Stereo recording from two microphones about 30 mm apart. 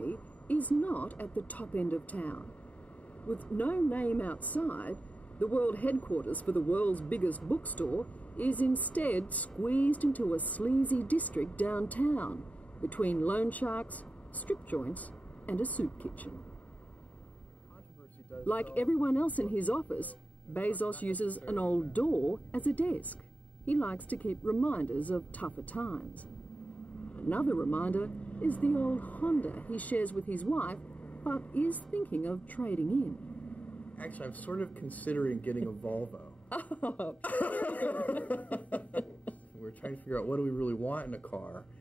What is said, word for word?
is not at the top end of town. With no name outside, the world headquarters for the world's biggest bookstore is instead squeezed into a sleazy district downtown, between loan sharks, strip joints, and a soup kitchen. Like everyone else in his office, Bezos uses an old door as a desk. He likes to keep reminders of tougher times. Another reminder is the old Honda he shares with his wife, but is thinking of trading in. Actually, I'm sort of considering getting a Volvo. Oh. We're trying to figure out what do we really want in a car.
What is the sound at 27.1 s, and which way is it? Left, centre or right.
Chuckle, left.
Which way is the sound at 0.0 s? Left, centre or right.
Left.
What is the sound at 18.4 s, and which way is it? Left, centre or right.
Speech, left.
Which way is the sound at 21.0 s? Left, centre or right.
Left.